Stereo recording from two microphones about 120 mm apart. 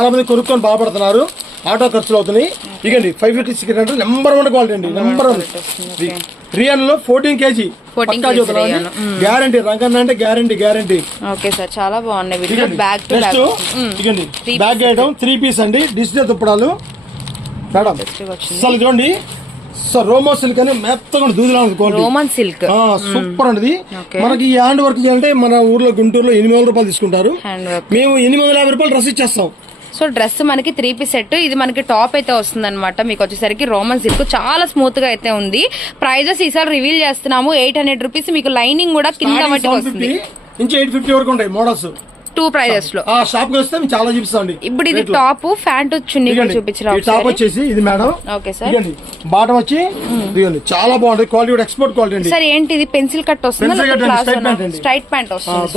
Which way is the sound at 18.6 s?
75° right (ahead or behind).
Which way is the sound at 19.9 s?
30° right (ahead or behind).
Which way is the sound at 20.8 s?
70° right (ahead or behind).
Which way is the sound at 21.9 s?
5° right (ahead or behind).